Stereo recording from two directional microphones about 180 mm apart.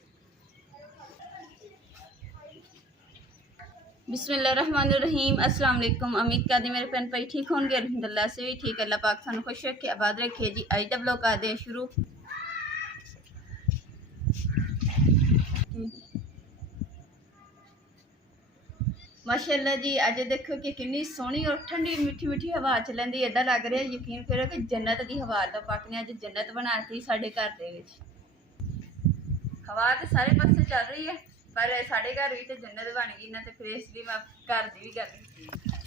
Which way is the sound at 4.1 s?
5° right (ahead or behind).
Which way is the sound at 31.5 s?
10° left (ahead or behind).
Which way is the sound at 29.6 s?
10° left (ahead or behind).